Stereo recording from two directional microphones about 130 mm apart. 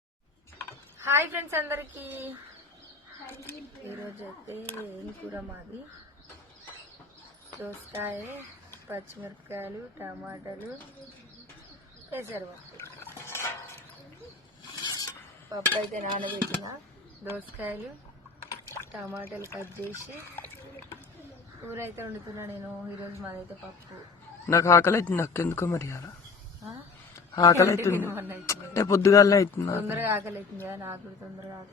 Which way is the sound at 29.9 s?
15° right (ahead or behind).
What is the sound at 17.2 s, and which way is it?
Speech, 15° right (ahead or behind).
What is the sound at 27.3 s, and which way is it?
A man's voice, 25° left (ahead or behind).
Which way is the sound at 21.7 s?
15° right (ahead or behind).